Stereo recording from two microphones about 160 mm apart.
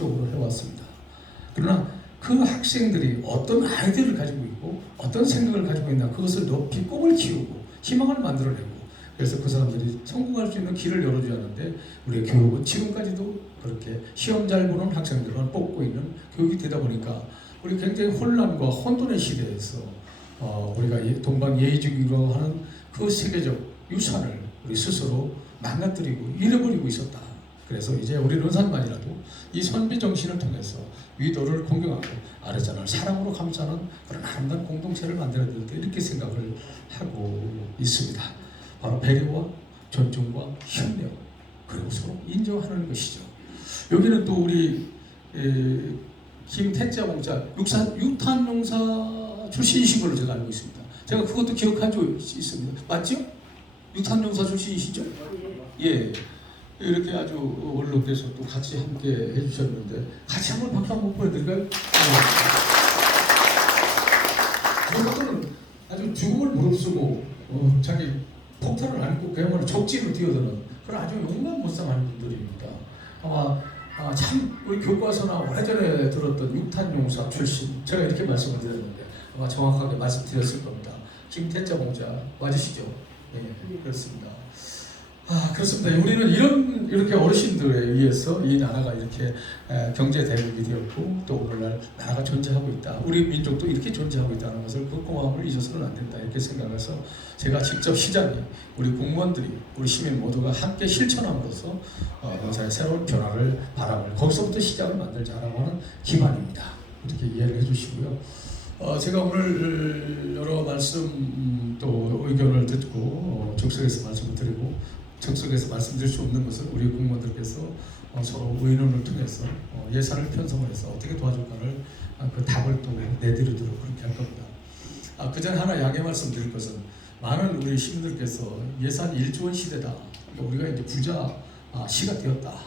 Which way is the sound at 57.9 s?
35° right (ahead or behind).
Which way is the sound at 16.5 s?
65° right (ahead or behind).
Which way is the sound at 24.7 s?
65° right (ahead or behind).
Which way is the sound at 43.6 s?
65° right (ahead or behind).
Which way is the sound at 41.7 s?
65° right (ahead or behind).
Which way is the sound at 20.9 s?
60° right (ahead or behind).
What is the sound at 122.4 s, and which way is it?
Speech, 60° right (ahead or behind).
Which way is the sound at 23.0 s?
65° right (ahead or behind).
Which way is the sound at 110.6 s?
60° right (ahead or behind).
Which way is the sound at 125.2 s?
65° right (ahead or behind).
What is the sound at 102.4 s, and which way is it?
A man's voice, 60° right (ahead or behind).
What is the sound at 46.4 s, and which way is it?
Speech, 60° right (ahead or behind).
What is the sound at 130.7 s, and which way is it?
Speech, 65° right (ahead or behind).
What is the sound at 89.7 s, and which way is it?
A man's voice, 50° right (ahead or behind).